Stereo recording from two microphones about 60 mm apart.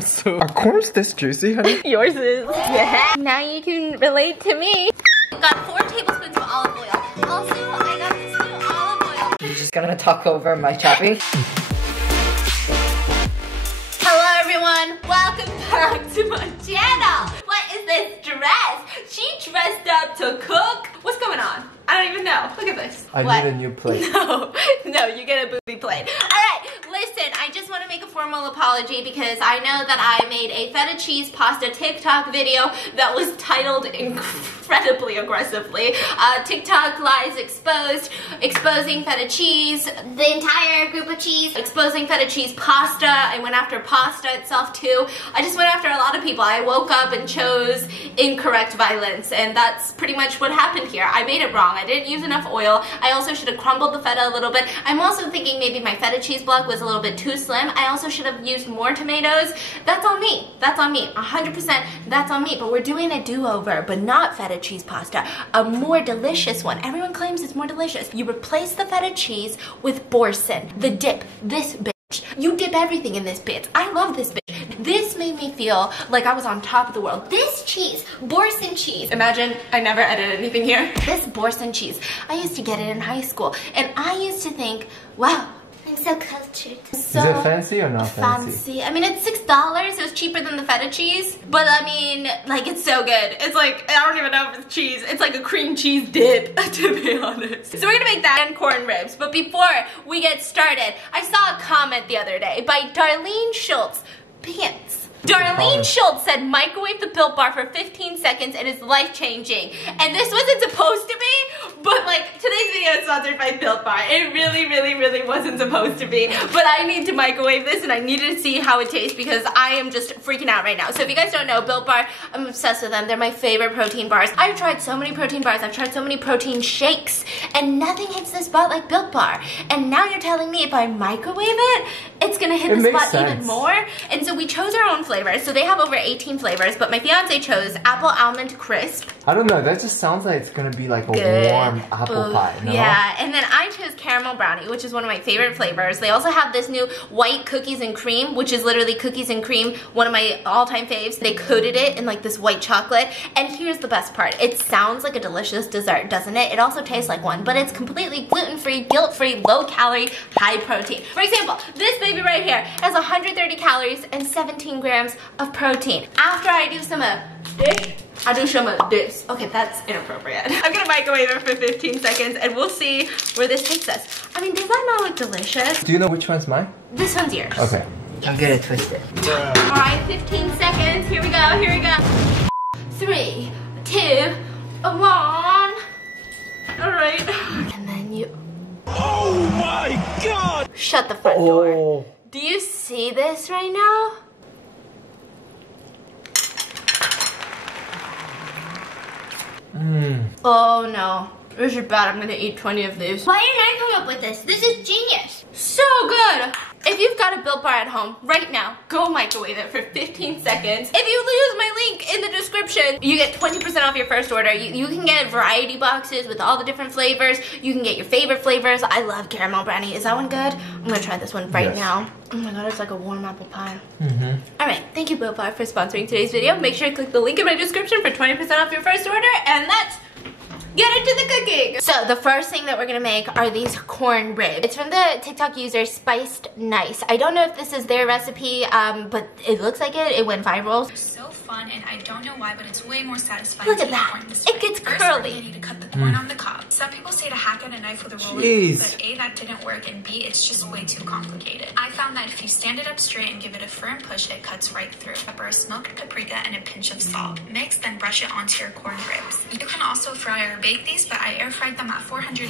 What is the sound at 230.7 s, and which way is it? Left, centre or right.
A woman's voice, right.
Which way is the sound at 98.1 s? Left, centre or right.
Centre.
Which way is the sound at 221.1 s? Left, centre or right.
Centre.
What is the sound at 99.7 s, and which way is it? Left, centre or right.
A woman's voice, centre.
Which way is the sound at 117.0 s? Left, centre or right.
Centre.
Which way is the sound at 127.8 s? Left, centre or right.
Centre.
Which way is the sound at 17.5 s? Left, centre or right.
Centre.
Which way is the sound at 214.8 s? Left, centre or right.
Centre.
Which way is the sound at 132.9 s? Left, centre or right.
Right.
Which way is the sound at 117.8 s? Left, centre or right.
Centre.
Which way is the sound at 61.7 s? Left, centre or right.
Centre.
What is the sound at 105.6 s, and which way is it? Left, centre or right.
A woman's voice, centre.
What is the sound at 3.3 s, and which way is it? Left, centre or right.
A woman's voice, right.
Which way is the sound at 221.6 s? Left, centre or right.
Right.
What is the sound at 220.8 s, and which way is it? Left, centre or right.
Speech, centre.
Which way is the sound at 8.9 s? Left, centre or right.
Right.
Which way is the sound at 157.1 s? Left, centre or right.
Centre.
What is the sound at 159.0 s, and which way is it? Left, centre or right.
A woman's voice, centre.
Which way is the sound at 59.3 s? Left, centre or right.
Centre.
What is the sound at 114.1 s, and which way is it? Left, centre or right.
A woman's voice, right.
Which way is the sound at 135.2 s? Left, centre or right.
Centre.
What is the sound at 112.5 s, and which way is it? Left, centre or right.
A woman's voice, centre.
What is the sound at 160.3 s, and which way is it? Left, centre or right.
A woman's voice, centre.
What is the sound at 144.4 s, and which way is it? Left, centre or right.
A woman's voice, centre.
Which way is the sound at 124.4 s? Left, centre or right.
Right.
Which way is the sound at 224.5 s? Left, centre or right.
Centre.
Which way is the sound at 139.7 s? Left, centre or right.
Right.